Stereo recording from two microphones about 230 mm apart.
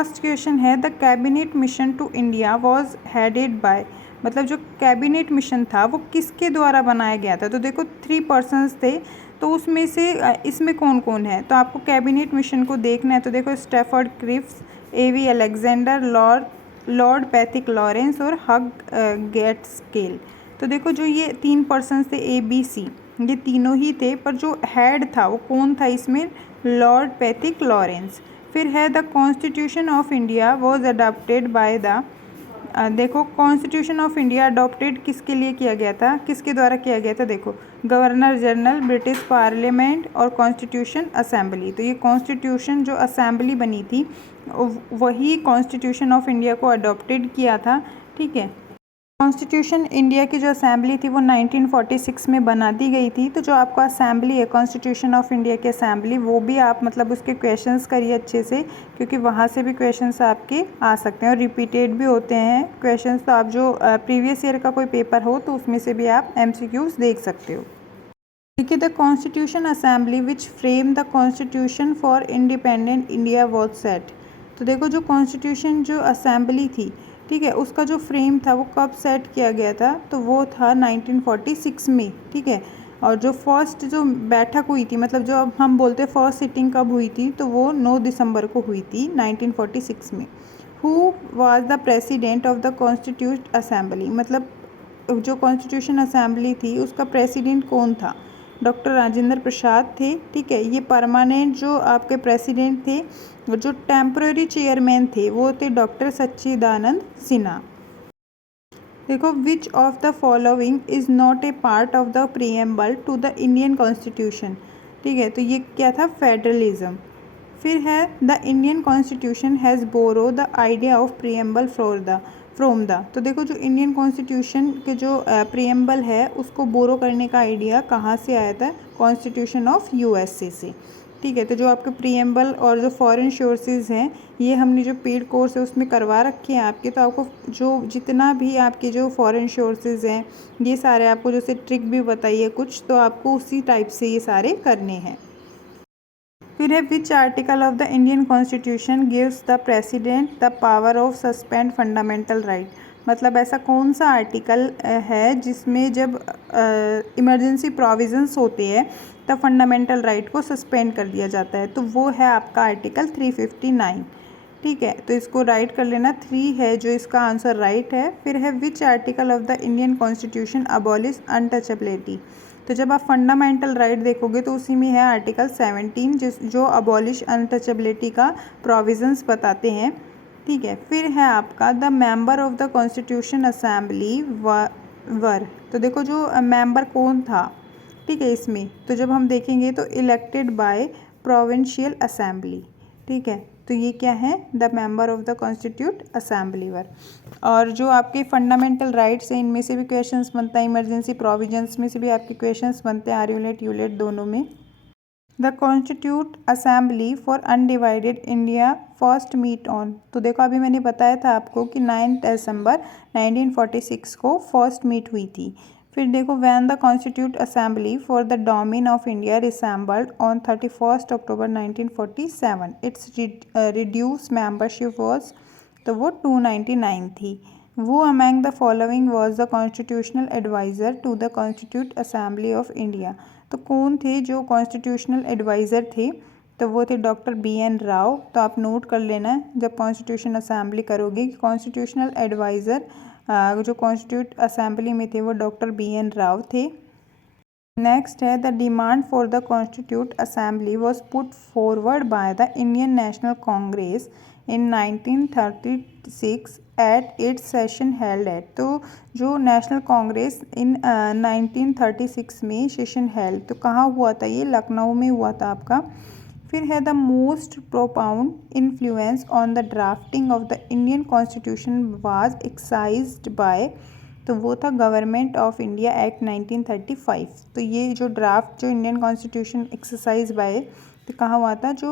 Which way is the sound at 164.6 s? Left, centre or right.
Centre.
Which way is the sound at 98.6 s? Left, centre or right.
Left.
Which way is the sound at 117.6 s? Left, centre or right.
Left.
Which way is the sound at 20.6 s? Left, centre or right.
Centre.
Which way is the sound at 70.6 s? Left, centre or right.
Centre.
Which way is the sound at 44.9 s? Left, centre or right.
Centre.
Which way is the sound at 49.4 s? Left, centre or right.
Left.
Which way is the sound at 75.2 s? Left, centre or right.
Centre.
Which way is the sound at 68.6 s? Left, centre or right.
Centre.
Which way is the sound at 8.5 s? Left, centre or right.
Left.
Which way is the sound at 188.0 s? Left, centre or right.
Centre.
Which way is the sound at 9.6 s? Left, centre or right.
Centre.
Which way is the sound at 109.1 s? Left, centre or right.
Left.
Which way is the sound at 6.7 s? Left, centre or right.
Centre.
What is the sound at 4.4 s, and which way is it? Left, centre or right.
A woman's voice, centre.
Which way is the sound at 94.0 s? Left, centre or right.
Left.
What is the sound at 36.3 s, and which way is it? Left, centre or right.
A woman's voice, centre.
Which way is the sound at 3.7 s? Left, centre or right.
Left.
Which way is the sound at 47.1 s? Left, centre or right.
Centre.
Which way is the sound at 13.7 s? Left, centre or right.
Centre.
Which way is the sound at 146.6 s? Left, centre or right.
Centre.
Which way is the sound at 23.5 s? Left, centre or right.
Centre.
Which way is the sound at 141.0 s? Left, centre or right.
Left.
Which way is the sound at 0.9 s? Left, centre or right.
Centre.